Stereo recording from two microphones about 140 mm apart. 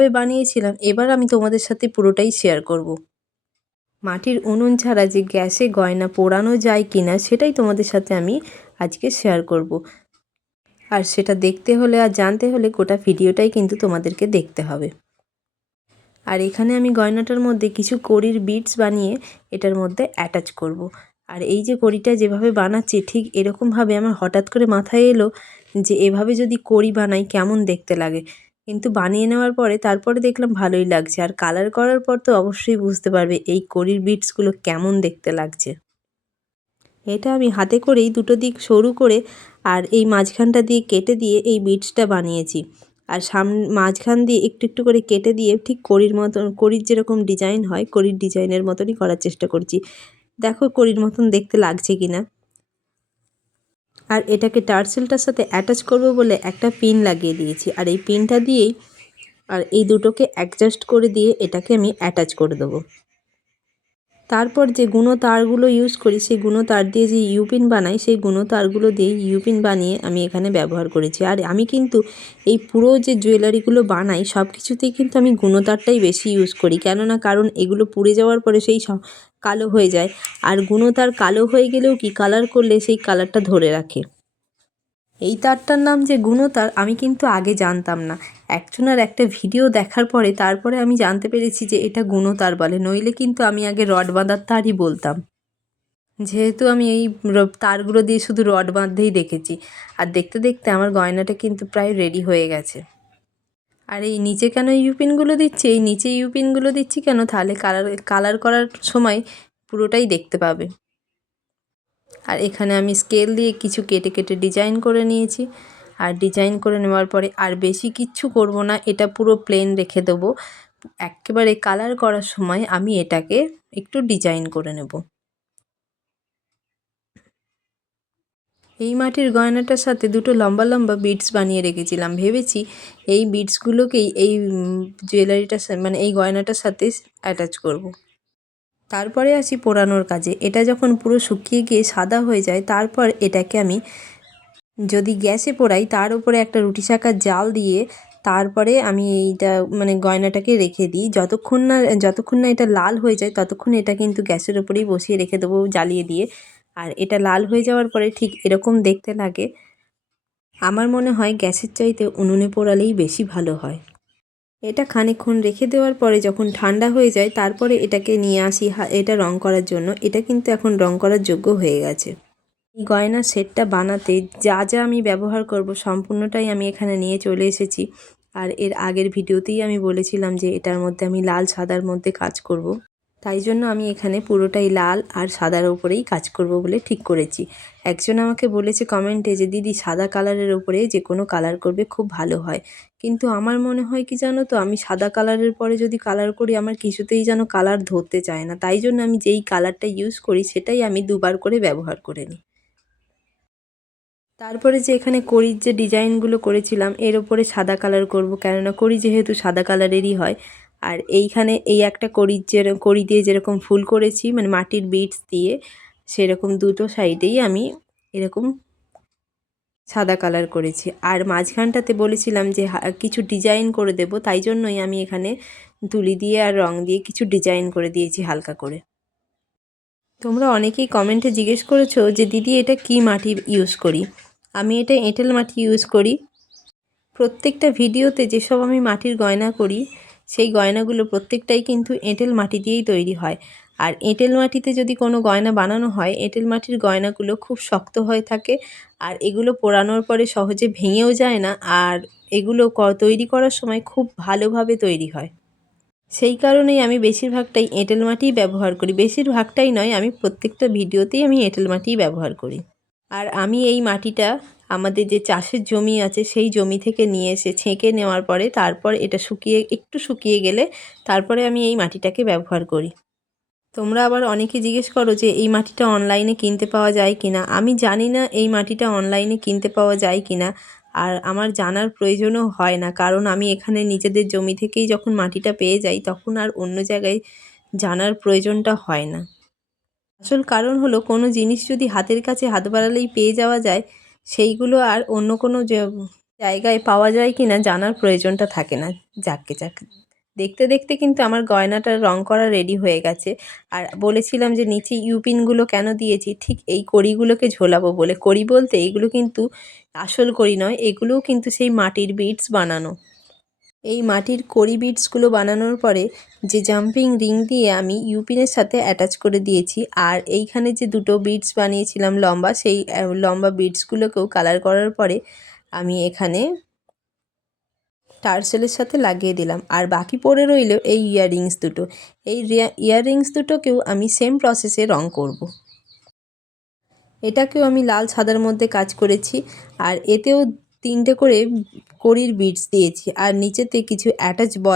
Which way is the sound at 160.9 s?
15° left (ahead or behind).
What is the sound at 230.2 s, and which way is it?
Speech, 20° left (ahead or behind).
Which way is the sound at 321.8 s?
20° left (ahead or behind).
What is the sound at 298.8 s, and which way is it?
Speech, 20° left (ahead or behind).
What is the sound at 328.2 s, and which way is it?
A woman's voice, 25° left (ahead or behind).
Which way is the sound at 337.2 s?
25° left (ahead or behind).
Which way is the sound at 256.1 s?
15° left (ahead or behind).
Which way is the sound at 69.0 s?
10° left (ahead or behind).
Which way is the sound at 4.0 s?
15° left (ahead or behind).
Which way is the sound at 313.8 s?
25° left (ahead or behind).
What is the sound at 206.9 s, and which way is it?
Speech, 15° left (ahead or behind).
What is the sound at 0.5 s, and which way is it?
Speech, 20° left (ahead or behind).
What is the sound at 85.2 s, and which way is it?
A woman's voice, 25° left (ahead or behind).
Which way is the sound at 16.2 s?
20° left (ahead or behind).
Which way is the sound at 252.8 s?
10° left (ahead or behind).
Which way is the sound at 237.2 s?
20° left (ahead or behind).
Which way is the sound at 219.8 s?
20° left (ahead or behind).